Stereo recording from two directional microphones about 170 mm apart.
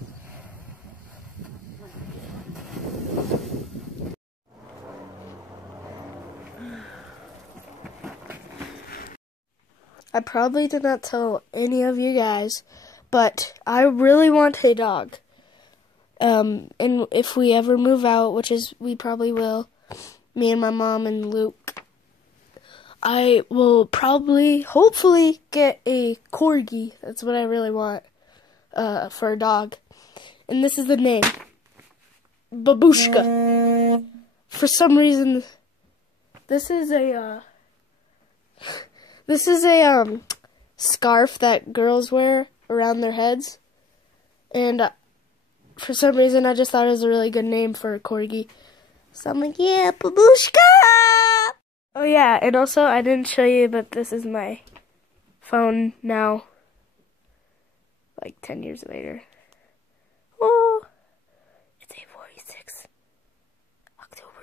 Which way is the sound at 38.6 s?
25° left (ahead or behind).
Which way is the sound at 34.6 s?
20° left (ahead or behind).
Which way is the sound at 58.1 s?
10° left (ahead or behind).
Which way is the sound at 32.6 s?
25° left (ahead or behind).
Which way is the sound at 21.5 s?
20° left (ahead or behind).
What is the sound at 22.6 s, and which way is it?
A woman's voice, 30° left (ahead or behind).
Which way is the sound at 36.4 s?
45° left (ahead or behind).